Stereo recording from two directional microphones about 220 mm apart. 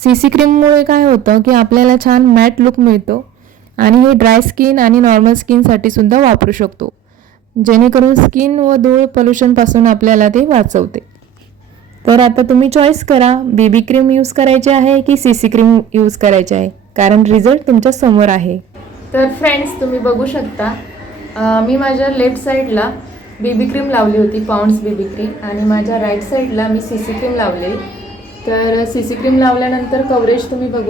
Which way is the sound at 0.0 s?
45° right (ahead or behind).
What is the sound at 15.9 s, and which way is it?
Speech, 30° right (ahead or behind).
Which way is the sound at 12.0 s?
20° right (ahead or behind).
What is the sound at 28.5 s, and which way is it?
A woman's voice, 15° left (ahead or behind).